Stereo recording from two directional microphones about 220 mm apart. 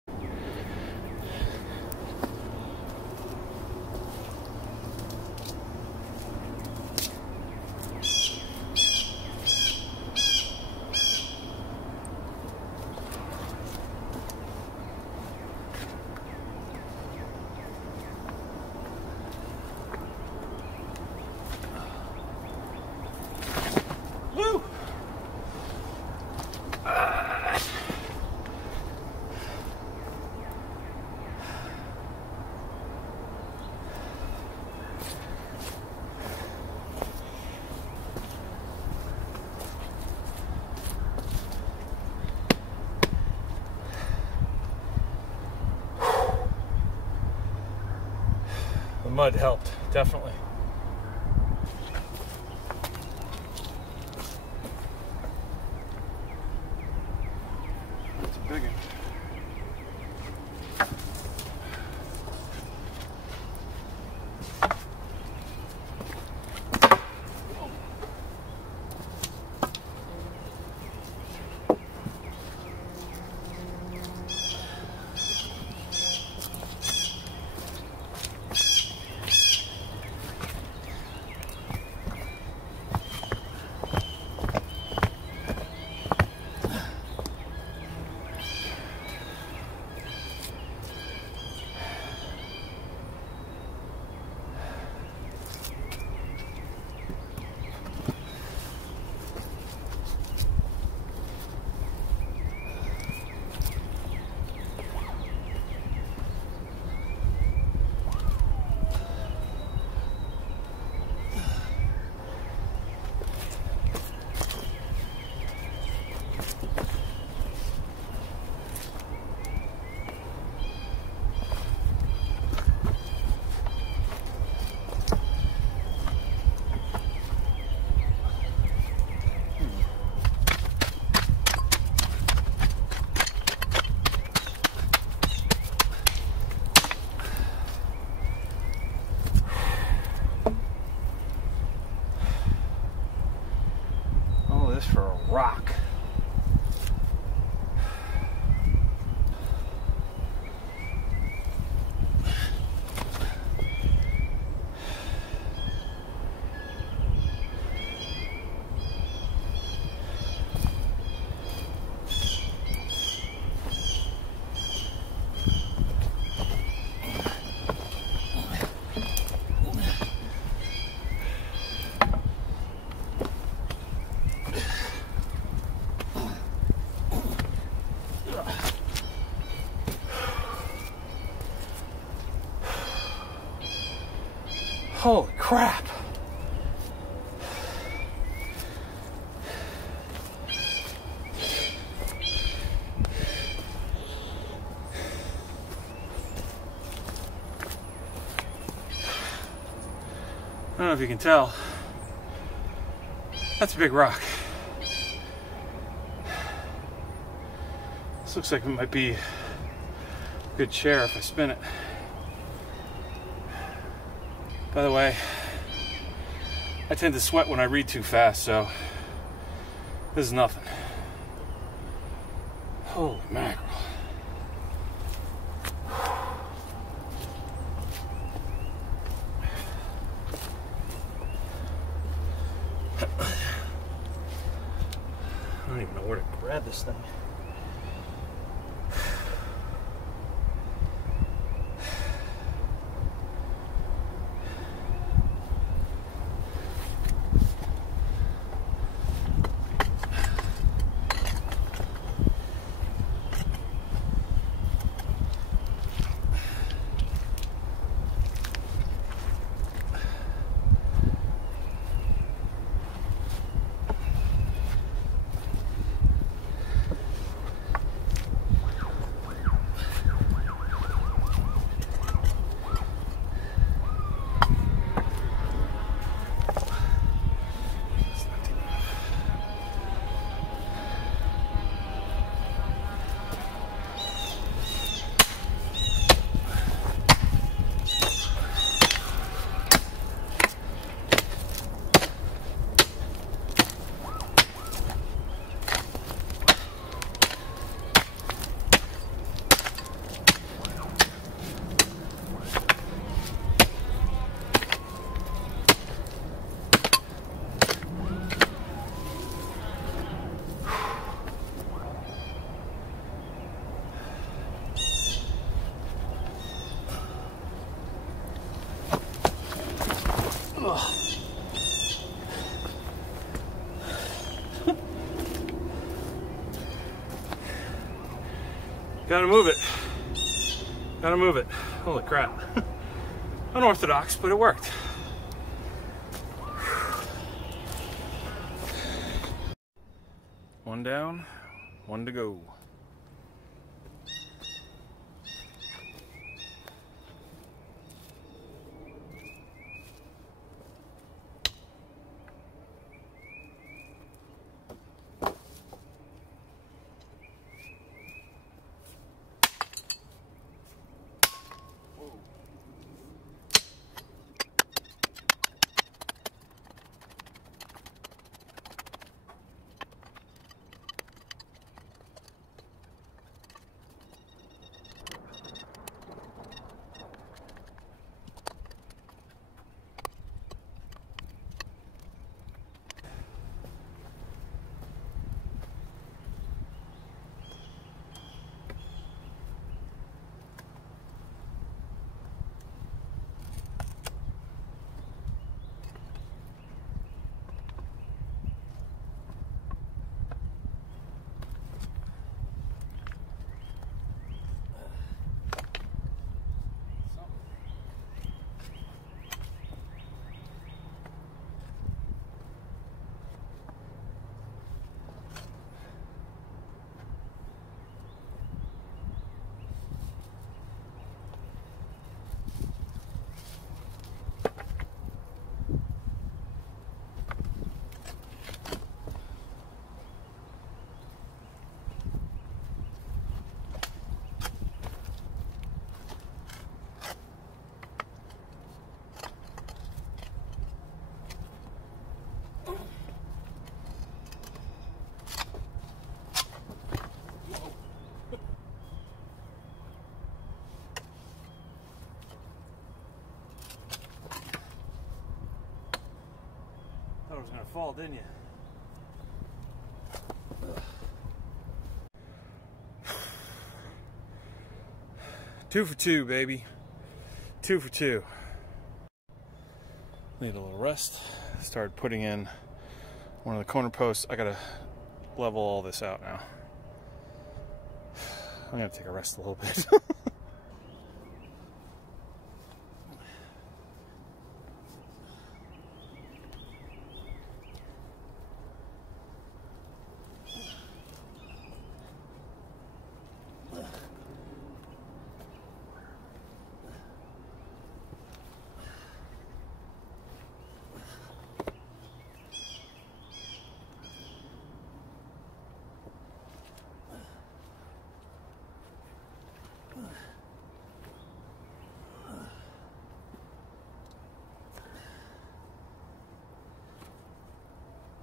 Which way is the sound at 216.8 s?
Centre (ahead or behind).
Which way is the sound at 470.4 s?
25° left (ahead or behind).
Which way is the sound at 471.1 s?
20° left (ahead or behind).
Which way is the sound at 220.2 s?
Centre (ahead or behind).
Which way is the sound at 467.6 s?
10° left (ahead or behind).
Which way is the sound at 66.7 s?
15° right (ahead or behind).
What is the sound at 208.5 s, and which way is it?
Speech, 5° right (ahead or behind).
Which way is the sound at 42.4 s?
5° left (ahead or behind).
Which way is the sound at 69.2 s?
20° right (ahead or behind).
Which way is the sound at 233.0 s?
10° left (ahead or behind).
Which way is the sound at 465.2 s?
10° left (ahead or behind).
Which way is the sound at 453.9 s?
10° left (ahead or behind).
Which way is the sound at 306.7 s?
5° left (ahead or behind).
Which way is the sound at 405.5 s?
5° left (ahead or behind).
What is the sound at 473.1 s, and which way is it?
Speech, centre (ahead or behind).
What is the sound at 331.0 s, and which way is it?
Speech, 5° left (ahead or behind).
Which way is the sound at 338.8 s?
50° left (ahead or behind).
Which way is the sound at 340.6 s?
10° left (ahead or behind).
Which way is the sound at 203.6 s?
Centre (ahead or behind).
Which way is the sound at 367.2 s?
Centre (ahead or behind).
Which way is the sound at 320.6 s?
20° left (ahead or behind).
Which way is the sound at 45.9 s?
5° left (ahead or behind).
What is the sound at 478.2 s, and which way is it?
Speech, 15° left (ahead or behind).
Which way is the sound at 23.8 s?
5° left (ahead or behind).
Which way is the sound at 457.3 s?
15° left (ahead or behind).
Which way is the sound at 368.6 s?
Centre (ahead or behind).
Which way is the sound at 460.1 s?
15° left (ahead or behind).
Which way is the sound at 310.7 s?
5° right (ahead or behind).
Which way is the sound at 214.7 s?
Centre (ahead or behind).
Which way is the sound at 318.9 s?
5° right (ahead or behind).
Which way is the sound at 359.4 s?
10° left (ahead or behind).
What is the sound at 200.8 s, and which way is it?
Speech, centre (ahead or behind).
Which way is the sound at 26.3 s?
Centre (ahead or behind).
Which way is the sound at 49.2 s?
Centre (ahead or behind).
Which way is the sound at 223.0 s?
Centre (ahead or behind).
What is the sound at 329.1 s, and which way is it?
Speech, 5° left (ahead or behind).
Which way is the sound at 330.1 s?
25° left (ahead or behind).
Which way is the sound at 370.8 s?
Centre (ahead or behind).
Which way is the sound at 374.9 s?
Centre (ahead or behind).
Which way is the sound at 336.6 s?
15° left (ahead or behind).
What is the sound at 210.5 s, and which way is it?
Speech, centre (ahead or behind).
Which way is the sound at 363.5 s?
Centre (ahead or behind).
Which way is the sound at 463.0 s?
10° left (ahead or behind).